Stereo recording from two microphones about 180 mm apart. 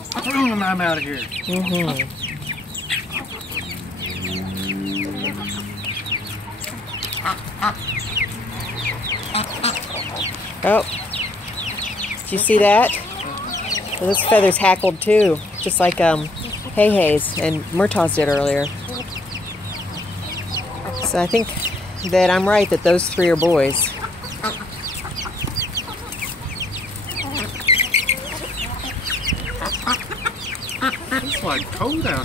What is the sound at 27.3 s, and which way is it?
Chicken, 20° left (ahead or behind).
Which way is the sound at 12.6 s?
10° left (ahead or behind).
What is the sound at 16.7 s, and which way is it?
Speech, 10° left (ahead or behind).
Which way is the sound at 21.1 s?
5° left (ahead or behind).